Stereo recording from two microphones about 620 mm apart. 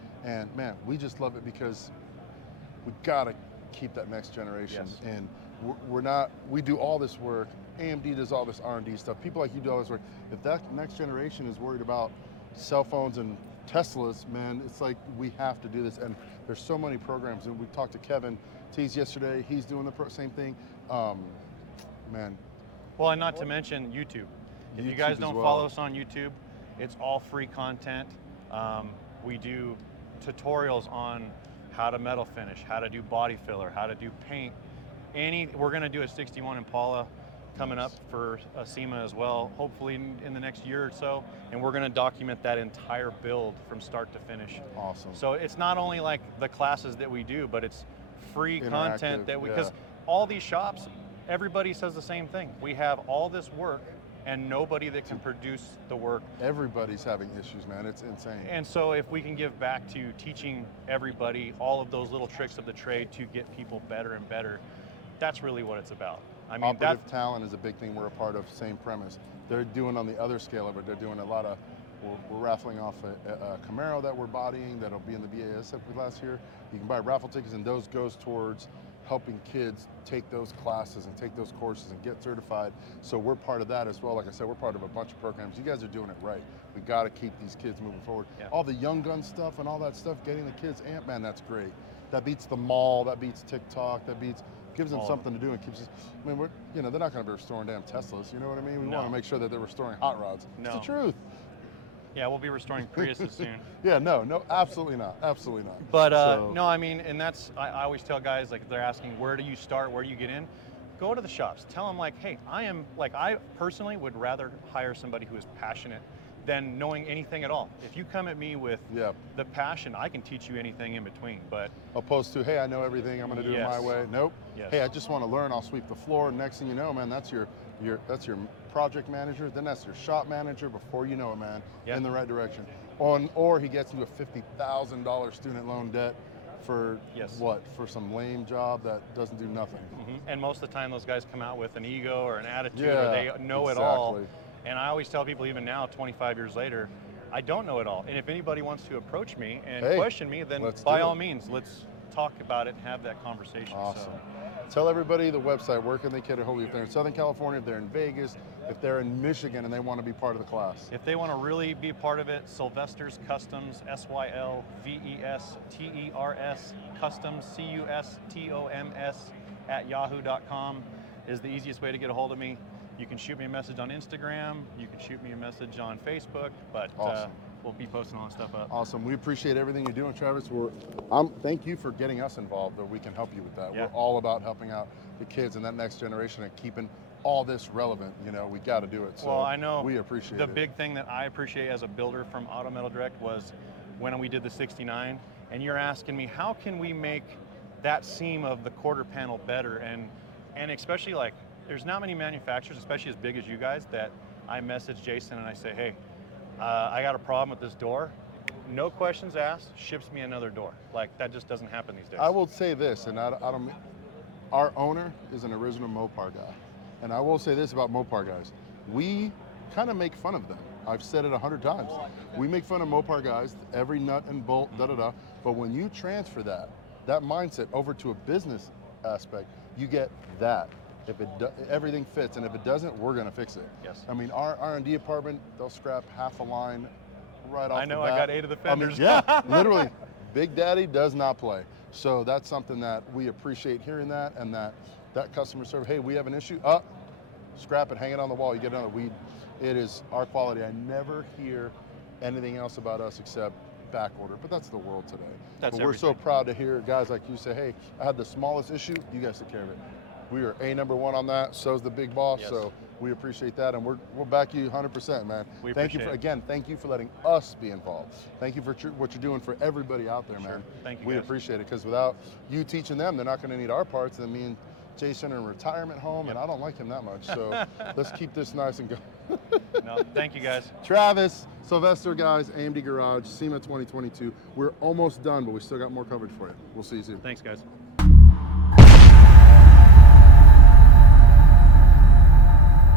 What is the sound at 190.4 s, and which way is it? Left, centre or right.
Speech, right.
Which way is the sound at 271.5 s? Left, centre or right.
Left.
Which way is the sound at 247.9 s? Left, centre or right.
Left.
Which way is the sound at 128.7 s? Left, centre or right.
Left.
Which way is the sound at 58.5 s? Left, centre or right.
Right.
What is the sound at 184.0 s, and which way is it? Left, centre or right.
Speech, left.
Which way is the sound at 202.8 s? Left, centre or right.
Right.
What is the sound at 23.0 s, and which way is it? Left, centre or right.
Speech, right.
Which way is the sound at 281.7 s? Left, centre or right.
Left.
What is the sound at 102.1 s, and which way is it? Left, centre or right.
Speech, right.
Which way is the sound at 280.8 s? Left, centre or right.
Left.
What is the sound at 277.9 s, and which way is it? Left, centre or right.
Speech, left.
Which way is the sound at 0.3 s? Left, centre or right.
Left.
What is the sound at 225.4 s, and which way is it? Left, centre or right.
Speech, left.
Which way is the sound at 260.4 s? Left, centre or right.
Left.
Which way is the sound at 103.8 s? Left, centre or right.
Left.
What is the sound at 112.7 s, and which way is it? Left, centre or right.
A man's voice, right.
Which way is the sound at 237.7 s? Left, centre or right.
Right.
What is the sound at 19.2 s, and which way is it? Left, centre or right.
Speech, left.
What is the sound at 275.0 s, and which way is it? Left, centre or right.
Speech, left.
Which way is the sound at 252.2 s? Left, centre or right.
Left.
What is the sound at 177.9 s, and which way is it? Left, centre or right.
Speech, right.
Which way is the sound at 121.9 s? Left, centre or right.
Left.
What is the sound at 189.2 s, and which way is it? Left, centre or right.
Speech, right.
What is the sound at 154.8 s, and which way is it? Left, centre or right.
A man's voice, left.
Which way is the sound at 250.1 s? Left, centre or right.
Left.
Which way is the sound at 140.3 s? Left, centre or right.
Right.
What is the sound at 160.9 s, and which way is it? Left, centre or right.
Speech, right.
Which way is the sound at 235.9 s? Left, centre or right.
Left.